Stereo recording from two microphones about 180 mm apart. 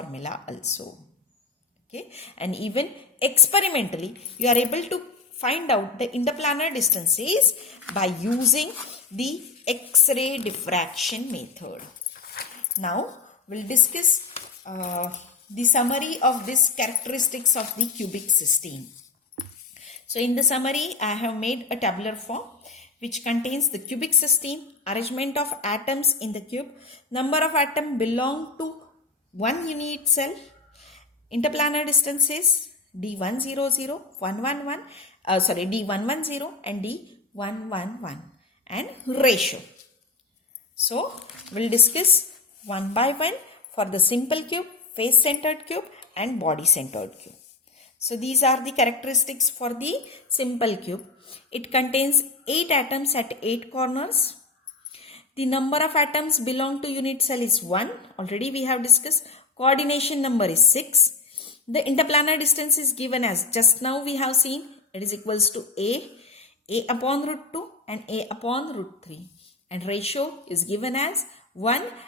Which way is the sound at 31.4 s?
30° left (ahead or behind).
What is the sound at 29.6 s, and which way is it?
A woman's voice, 40° left (ahead or behind).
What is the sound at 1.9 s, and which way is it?
A woman's voice, 35° left (ahead or behind).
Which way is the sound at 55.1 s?
35° left (ahead or behind).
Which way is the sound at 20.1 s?
35° left (ahead or behind).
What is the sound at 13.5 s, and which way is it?
Speech, 45° left (ahead or behind).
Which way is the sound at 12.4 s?
45° left (ahead or behind).